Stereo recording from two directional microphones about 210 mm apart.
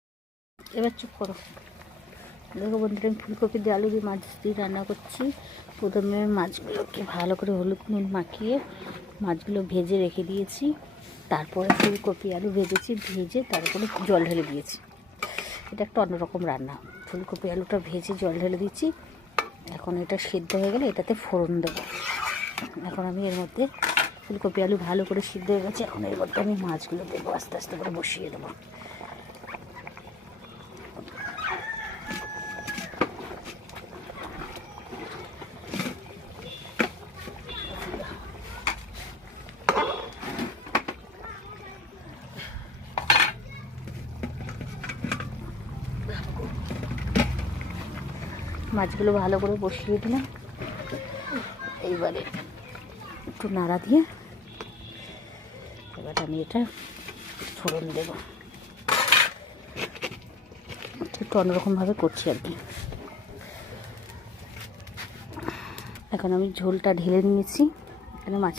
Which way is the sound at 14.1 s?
10° left (ahead or behind).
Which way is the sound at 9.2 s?
Centre (ahead or behind).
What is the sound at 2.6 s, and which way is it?
Speech, 15° left (ahead or behind).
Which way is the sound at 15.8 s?
15° left (ahead or behind).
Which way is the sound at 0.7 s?
10° left (ahead or behind).